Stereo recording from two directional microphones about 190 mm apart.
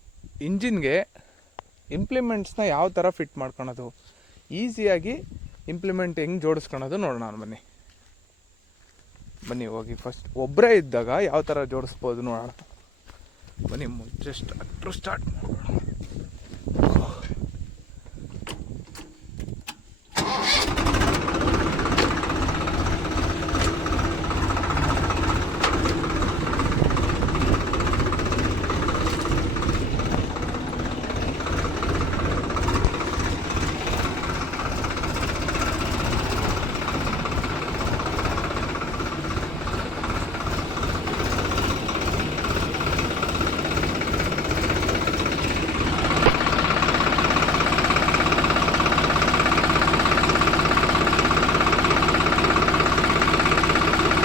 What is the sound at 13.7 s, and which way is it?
Speech, centre (ahead or behind).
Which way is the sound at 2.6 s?
20° right (ahead or behind).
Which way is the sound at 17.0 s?
5° left (ahead or behind).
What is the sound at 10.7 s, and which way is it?
Speech, centre (ahead or behind).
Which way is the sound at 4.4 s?
10° left (ahead or behind).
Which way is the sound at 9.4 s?
5° left (ahead or behind).